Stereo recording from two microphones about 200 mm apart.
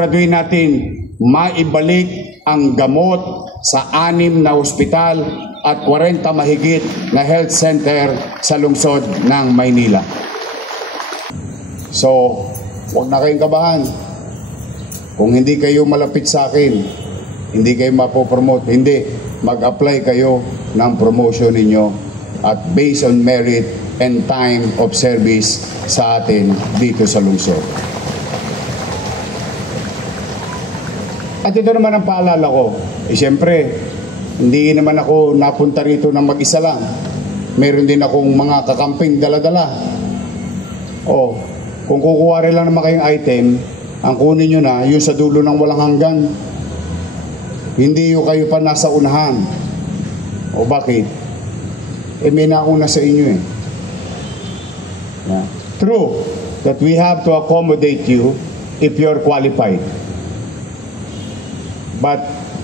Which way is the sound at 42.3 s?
45° left (ahead or behind).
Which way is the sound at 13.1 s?
45° left (ahead or behind).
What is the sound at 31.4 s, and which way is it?
A man's voice, 45° left (ahead or behind).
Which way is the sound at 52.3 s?
45° left (ahead or behind).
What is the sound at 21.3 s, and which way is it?
A man's voice, 45° left (ahead or behind).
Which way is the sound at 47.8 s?
45° left (ahead or behind).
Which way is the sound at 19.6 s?
45° left (ahead or behind).